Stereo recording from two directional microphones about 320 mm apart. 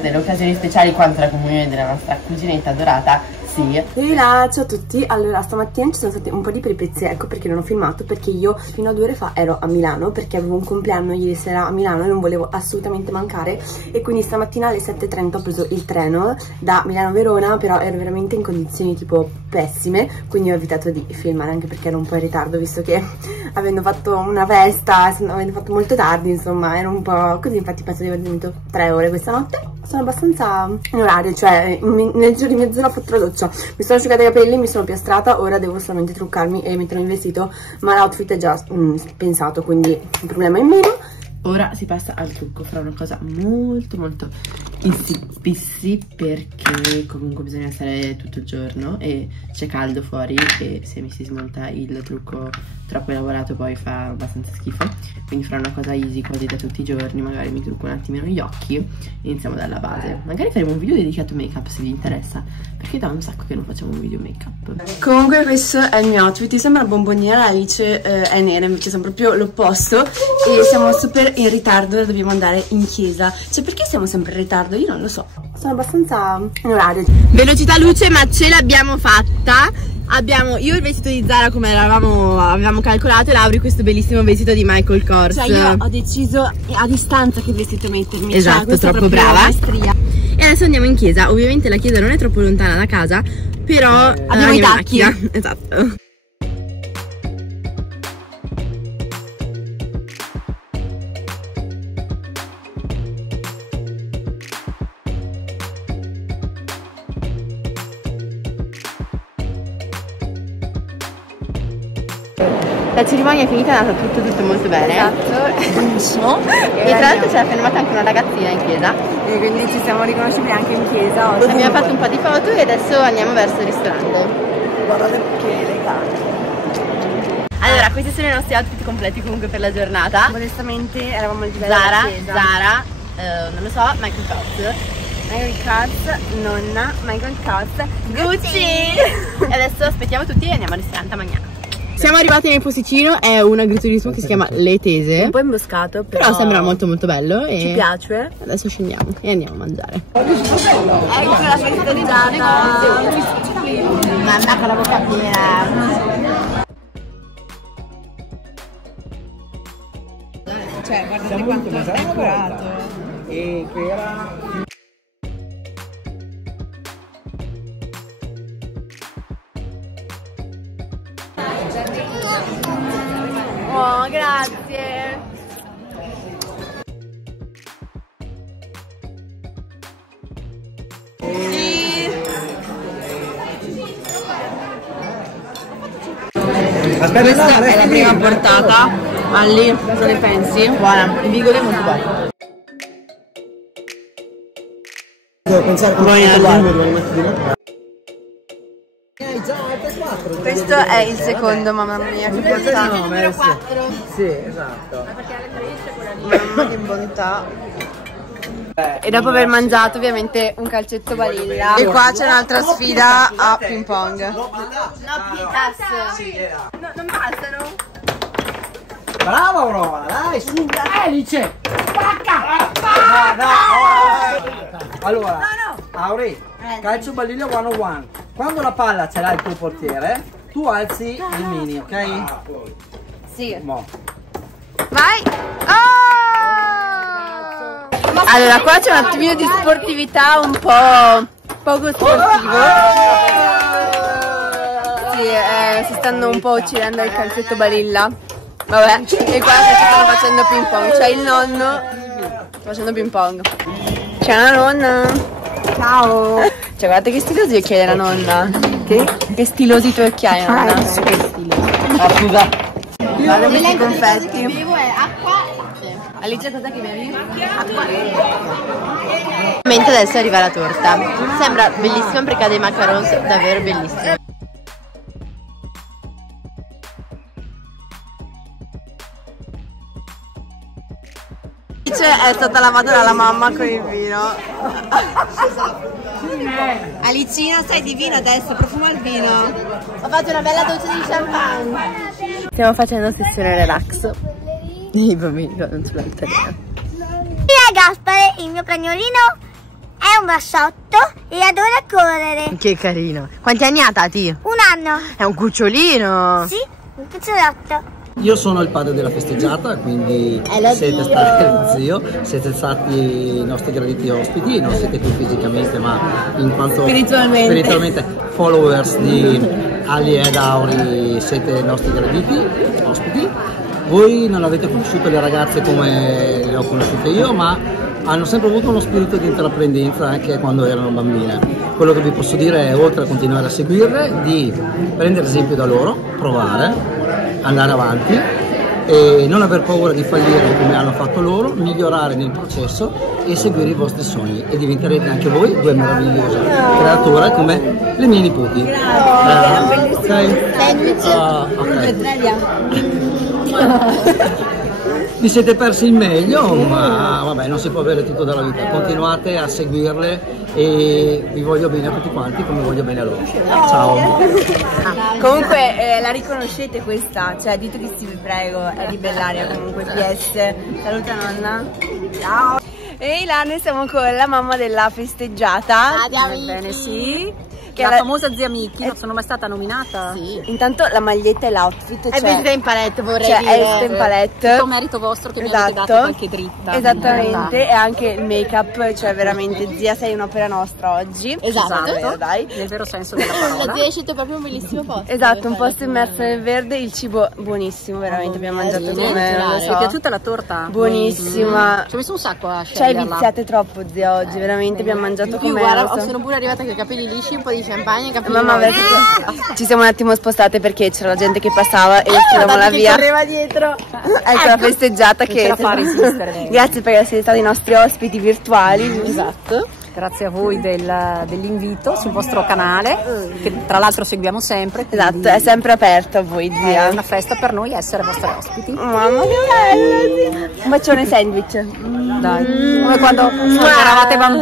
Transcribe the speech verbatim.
Nell'occasione speciale quanto la comunione della nostra cuginetta adorata, sì. E là, ciao a tutti. Allora, stamattina ci sono state un po' di peripezie, ecco perché non ho filmato, perché io fino a due ore fa ero a Milano, perché avevo un compleanno ieri sera a Milano e non volevo assolutamente mancare, e quindi stamattina alle sette e trenta ho preso il treno da Milano a Verona, però ero veramente in condizioni tipo pessime, quindi ho evitato di filmare, anche perché ero un po' in ritardo, visto che avendo fatto una festa, avendo fatto molto tardi, insomma, ero un po' così. Infatti penso di aver dormito tre ore questa notte. Sono abbastanza in orario, cioè nel giro di mezz'ora ho fatto la doccia, mi sono asciugata i capelli, mi sono piastrata, ora devo solamente truccarmi e mettermi il vestito, ma l'outfit è già mm, pensato, quindi un problema in meno. Ora si passa al trucco, farò una cosa molto molto insippissi, perché comunque bisogna stare tutto il giorno e c'è caldo fuori, e se mi si smonta il trucco troppo elaborato poi fa abbastanza schifo, quindi farò una cosa easy, quasi da tutti i giorni. Magari mi trucco un attimino gli occhi e iniziamo dalla base. Magari faremo un video dedicato make up se vi interessa, perché da un sacco che non facciamo un video make up. Comunque questo è il mio outfit, ti sembra bomboniera, Alice eh, è nera, invece sono proprio l'opposto e siamo super in ritardo, dobbiamo andare in chiesa. Cioè, perché siamo sempre in ritardo? Io non lo so, sono abbastanza in orario. Velocità luce, ma ce l'abbiamo fatta. Abbiamo io il vestito di Zara come eravamo, avevamo calcolato, e Lauri questo bellissimo vestito di Michael Kors. Cioè io ho deciso a distanza che vestito mettermi. Esatto, cioè, troppo brava. E adesso andiamo in chiesa. Ovviamente la chiesa non è troppo lontana da casa, però eh, abbiamo i tacchi. Esatto. La cerimonia è finita, è andata tutto tutto molto bene. Esatto, benissimo. E tra l'altro ci ha fermata anche una ragazzina in chiesa, e quindi ci siamo riconosciuti anche in chiesa. Abbiamo fatto un po' di foto e adesso andiamo verso il ristorante. Guardate che elegante. Allora, questi sono i nostri outfit completi comunque per la giornata. Modestamente eravamo al livello Zara, della chiesa. Zara, eh, non lo so, Michael Kors. Michael Kors, nonna, Michael Kors, Gucci. E adesso aspettiamo tutti e andiamo al ristorante a mangiare. Siamo arrivati nel posticino, è un agriturismo che si chiama Le Tese. Un po' imboscato, però, però sembra molto molto bello e ci piace. Adesso scendiamo e andiamo a mangiare. Ecco la festeggiata. Mamma con la bocca piena. Cioè, guardate quanto è curato. E che era... Oh, grazie. Sì. Aspetta, questa no, è la prima portata. Alli, cosa ne pensi? Buona, il vigore è molto buono. Devo pensare che buono. Questo è il secondo, mamma mia, che bontà. Numero quattro. Sì, esatto. Mamma che bontà. E dopo aver mangiato ovviamente un calcetto Balilla. E qua c'è un'altra sfida a ping pong. No, pietas. No, non passano. Brava Aurora, dai, su. Alice. Spacca. Allora, Auri, calcio Balilla uno a uno. Quando la palla ce l'ha il tuo portiere, tu alzi il mini, ok? Sì. Mo. Vai! Oh! Allora, qua c'è un attimino di sportività un po' poco sportivo. Sì, eh, si stanno un po' uccidendo il calcetto balilla. Vabbè, e qua si stanno facendo ping pong. C'è il nonno, sta facendo ping pong. C'è la nonna. Ciao. Cioè, guardate che stilosi gli occhiali della nonna. Che? Che stilosi i tuoi occhiali, nonna. Ah, che stilosi. Ah, scusa. Guarda questi confetti. Che bevo è acqua. Alice, cosa che bevi? Acqua. Momento adesso arriva la torta. Sembra bellissima perché ha dei macarons davvero bellissimi. Alice è stata lavata dalla mamma con il vino. Alicina, sai di vino adesso, profuma il vino. Ho fatto una bella doccia di champagne. Stiamo facendo sessione relax. I bambini vanno sull'altarino. Io Gaspare, il mio cagnolino è un bassotto e adora correre. Che carino. Quanti anni ha Tati? Un anno. È un cucciolino. Sì, un cucciolotto. Io sono il padre della festeggiata, quindi siete stati zio, siete stati i nostri graditi ospiti, non siete qui fisicamente ma in quanto spiritualmente, spiritualmente followers di Ali ed Auri siete i nostri graditi ospiti. Voi non avete conosciuto le ragazze come le ho conosciute io, ma hanno sempre avuto uno spirito di intraprendenza anche quando erano bambine. Quello che vi posso dire è, oltre a continuare a seguirle, di prendere esempio da loro, provare, andare avanti e non aver paura di fallire come hanno fatto loro, migliorare nel processo e seguire i vostri sogni e diventerete anche voi due meravigliose creature come le mie nipoti. Grazie. Uh, okay. uh, okay. Vi siete persi il meglio, ma vabbè, non si può avere tutto dalla vita. Continuate a seguirle e vi voglio bene a tutti quanti come voglio bene a loro. Ciao. Ah, comunque eh, la riconoscete questa? Cioè dite che sì, vi prego, è di Bellaria comunque. P S. Saluta nonna. Ciao. E Ilane, siamo con la mamma della festeggiata. Va bene, sì. Che la, la famosa zia Miki, non sono mai stata nominata? Sì. Intanto la maglietta e l'outfit è vestita in palette, vorrei cioè, dire. È vestita in palette. Tutto merito vostro che esatto. Mi avete dato qualche dritta. Esattamente, e anche il make up, cioè veramente zia sei un'opera nostra oggi. Esatto. esatto. Dai. Nel vero senso della parola. La zia è scelto proprio un bellissimo posto. Esatto, un posto immerso nel verde, il cibo buonissimo, veramente, abbiamo mangiato come non so. Ti è piaciuta la torta? Buonissima. Ci ho messo un sacco a sceglierla. Cioè viziate troppo zia oggi, veramente abbiamo mangiato come guarda, sono pure arrivata con i capelli lisci, un po' di champagne, capelli mamma eh. Ci siamo un attimo spostate perché c'era la gente che passava e uscivamo la via. Correva dietro. Ecco, ecco la festeggiata che ce la fa resistere. Grazie perché siete stati i nostri ospiti virtuali. Esatto. Grazie a voi del, dell'invito sul vostro canale, che tra l'altro seguiamo sempre. Esatto, è sempre aperto a voi, zia. È una festa per noi essere vostri ospiti. Mamma che bello! Sì. Un bacione sandwich. Dai, come quando eravate bambini.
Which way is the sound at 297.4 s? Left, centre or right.
Centre.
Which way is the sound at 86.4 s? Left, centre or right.
Centre.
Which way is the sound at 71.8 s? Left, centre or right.
Centre.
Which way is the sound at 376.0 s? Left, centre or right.
Centre.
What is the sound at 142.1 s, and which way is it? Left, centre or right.
Speech, centre.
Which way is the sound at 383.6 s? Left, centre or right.
Centre.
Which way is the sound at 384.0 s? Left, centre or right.
Centre.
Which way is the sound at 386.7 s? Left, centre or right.
Centre.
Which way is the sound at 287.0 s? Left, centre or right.
Left.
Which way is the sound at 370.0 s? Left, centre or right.
Centre.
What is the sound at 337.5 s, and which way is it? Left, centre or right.
Speech, centre.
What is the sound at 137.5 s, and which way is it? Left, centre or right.
Speech, centre.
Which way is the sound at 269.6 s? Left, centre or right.
Centre.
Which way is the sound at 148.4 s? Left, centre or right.
Centre.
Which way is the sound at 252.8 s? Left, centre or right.
Centre.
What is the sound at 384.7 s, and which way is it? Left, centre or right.
Speech, centre.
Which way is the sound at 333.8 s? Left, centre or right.
Centre.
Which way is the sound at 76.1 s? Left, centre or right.
Centre.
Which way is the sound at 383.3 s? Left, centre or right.
Centre.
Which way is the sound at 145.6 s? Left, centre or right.
Centre.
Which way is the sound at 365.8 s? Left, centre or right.
Centre.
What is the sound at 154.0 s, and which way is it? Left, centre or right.
Speech, centre.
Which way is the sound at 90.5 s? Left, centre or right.
Centre.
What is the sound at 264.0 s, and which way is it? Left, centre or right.
A woman's voice, centre.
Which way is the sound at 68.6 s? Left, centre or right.
Centre.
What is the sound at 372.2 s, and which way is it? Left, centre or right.
Speech, centre.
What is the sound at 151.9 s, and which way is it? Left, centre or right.
Speech, centre.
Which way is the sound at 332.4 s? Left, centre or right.
Centre.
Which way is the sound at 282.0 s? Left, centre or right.
Centre.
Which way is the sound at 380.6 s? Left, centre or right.
Centre.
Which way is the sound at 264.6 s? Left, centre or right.
Right.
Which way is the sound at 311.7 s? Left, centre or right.
Centre.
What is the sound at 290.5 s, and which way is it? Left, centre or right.
Speech, centre.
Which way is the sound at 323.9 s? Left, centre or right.
Centre.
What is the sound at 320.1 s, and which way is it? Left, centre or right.
Cutlery, centre.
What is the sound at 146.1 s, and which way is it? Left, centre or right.
Speech, centre.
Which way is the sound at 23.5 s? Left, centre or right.
Centre.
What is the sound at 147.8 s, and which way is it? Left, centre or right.
Speech, centre.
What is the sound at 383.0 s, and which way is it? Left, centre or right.
Speech, centre.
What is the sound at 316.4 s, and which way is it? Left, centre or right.
A woman's voice, centre.